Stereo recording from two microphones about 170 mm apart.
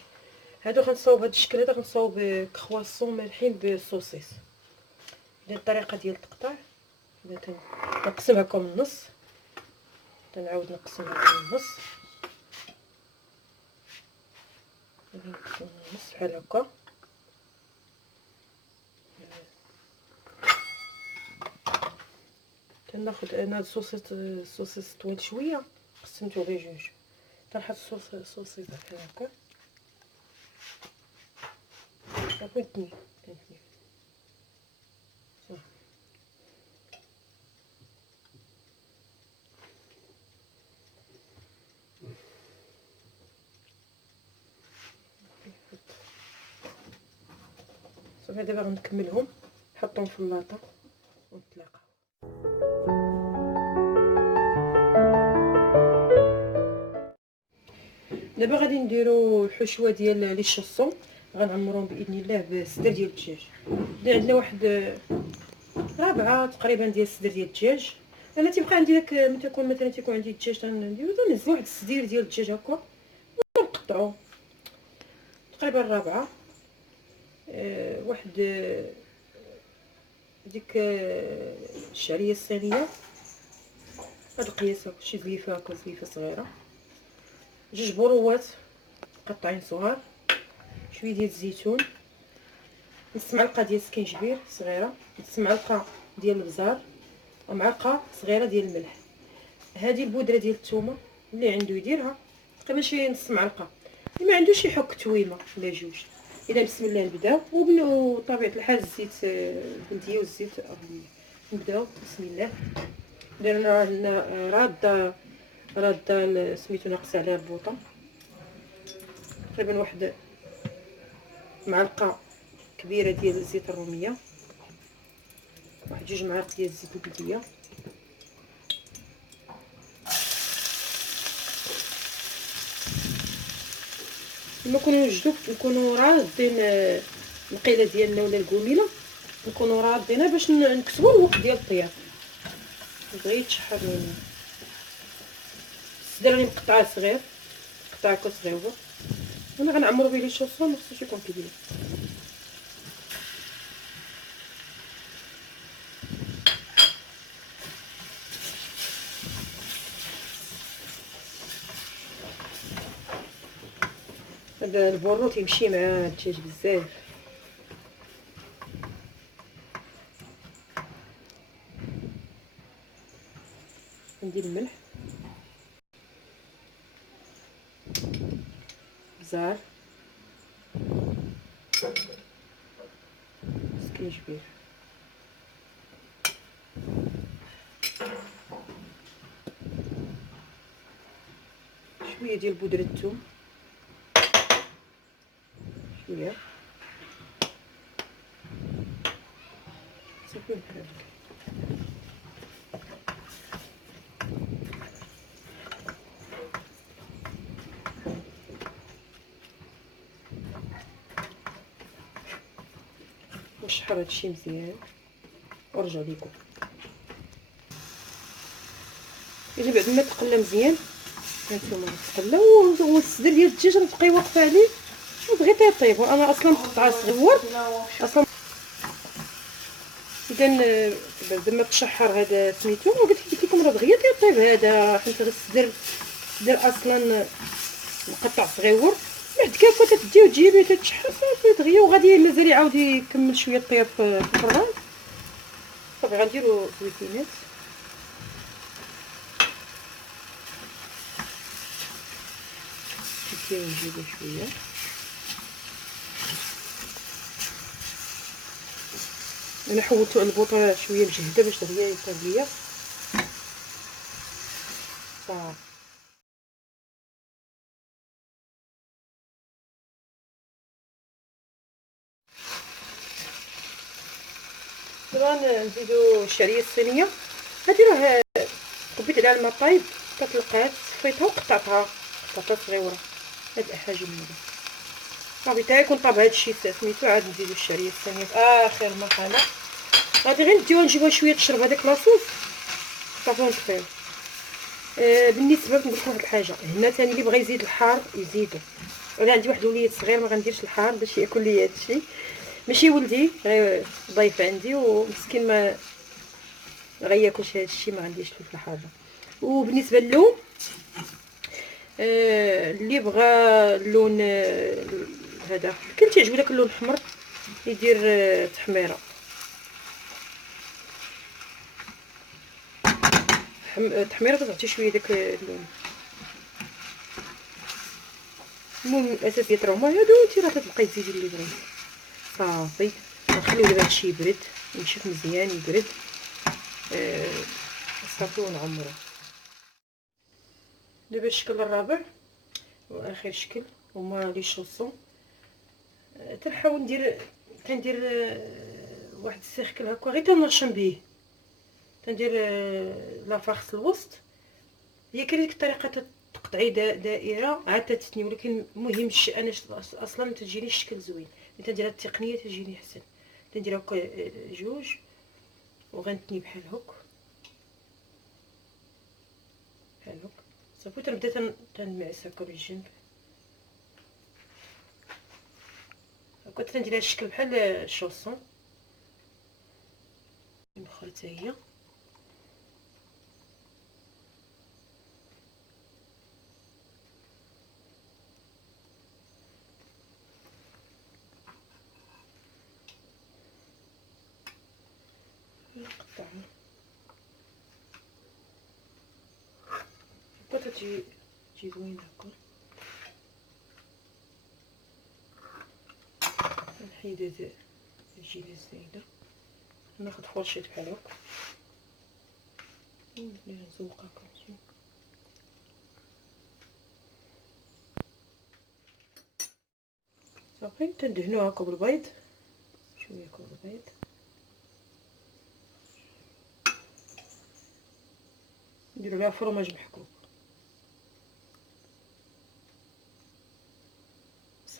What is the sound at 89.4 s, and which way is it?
Speech, 50° right (ahead or behind).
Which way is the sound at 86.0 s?
35° right (ahead or behind).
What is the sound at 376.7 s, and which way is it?
Speech, 55° right (ahead or behind).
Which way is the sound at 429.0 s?
40° right (ahead or behind).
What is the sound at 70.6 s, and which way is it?
A man's voice, 40° right (ahead or behind).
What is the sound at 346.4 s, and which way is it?
Speech, 50° right (ahead or behind).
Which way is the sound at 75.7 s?
35° right (ahead or behind).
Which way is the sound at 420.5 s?
50° right (ahead or behind).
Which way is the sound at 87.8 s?
35° right (ahead or behind).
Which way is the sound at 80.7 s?
35° right (ahead or behind).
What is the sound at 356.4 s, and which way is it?
Speech, 45° right (ahead or behind).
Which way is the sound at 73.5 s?
35° right (ahead or behind).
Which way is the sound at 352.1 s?
45° right (ahead or behind).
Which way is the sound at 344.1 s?
50° right (ahead or behind).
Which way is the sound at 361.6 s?
45° right (ahead or behind).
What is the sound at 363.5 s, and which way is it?
Speech, 50° right (ahead or behind).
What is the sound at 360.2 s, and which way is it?
Speech, 55° right (ahead or behind).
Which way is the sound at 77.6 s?
35° right (ahead or behind).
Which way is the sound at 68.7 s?
35° right (ahead or behind).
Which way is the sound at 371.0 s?
45° right (ahead or behind).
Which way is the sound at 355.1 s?
55° right (ahead or behind).